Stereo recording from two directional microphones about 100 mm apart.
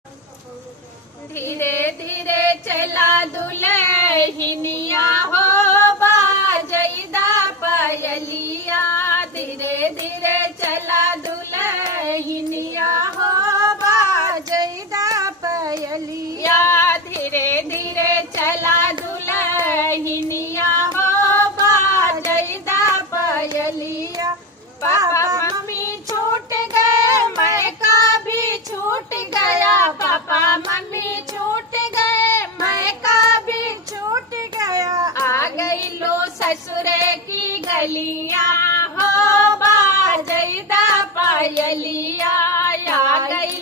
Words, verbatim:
धीरे धीरे चला दुल्हनिया हो बाजैदा पायलिया, धीरे धीरे चला दुल्हनिया हो बाजैदा पायलिया, धीरे धीरे चला दुल्हनिया हो बाजैदा पायलिया। पापा मम्मी छूट गए मैं का भी छूट गया, पापा मम्मी छूट गए मैं का भी छूट गया। आ गई लो ससुरे की गलियां हो बाजैदा पायलिया, आ गई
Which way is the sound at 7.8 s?
25° left (ahead or behind).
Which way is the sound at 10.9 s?
25° left (ahead or behind).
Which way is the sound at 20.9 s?
25° left (ahead or behind).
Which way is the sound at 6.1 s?
35° right (ahead or behind).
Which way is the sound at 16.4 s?
25° left (ahead or behind).